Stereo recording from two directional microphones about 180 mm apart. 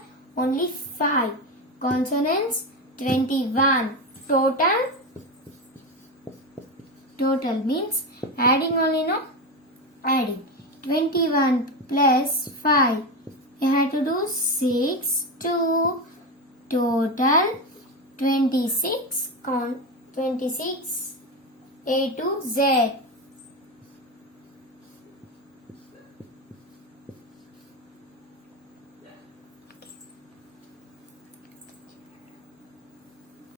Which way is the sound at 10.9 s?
55° left (ahead or behind).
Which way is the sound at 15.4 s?
50° left (ahead or behind).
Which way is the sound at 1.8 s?
50° left (ahead or behind).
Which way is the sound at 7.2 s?
55° left (ahead or behind).